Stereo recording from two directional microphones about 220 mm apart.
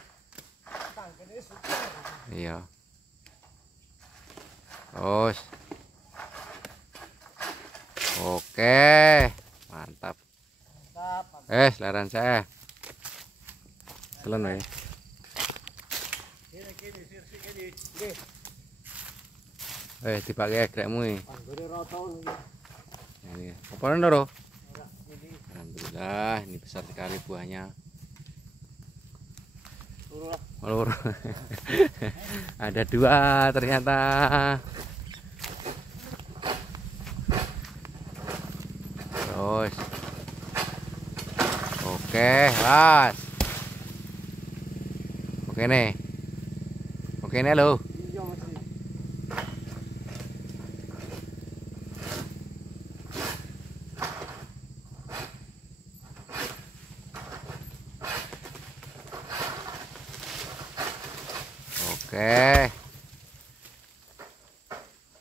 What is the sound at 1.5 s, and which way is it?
Speech, 5° left (ahead or behind).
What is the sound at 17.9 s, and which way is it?
Walk, centre (ahead or behind).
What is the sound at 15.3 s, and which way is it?
Walk, 5° right (ahead or behind).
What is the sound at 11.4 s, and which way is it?
Speech, 5° left (ahead or behind).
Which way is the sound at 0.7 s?
5° left (ahead or behind).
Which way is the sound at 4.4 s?
5° left (ahead or behind).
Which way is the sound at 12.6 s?
5° right (ahead or behind).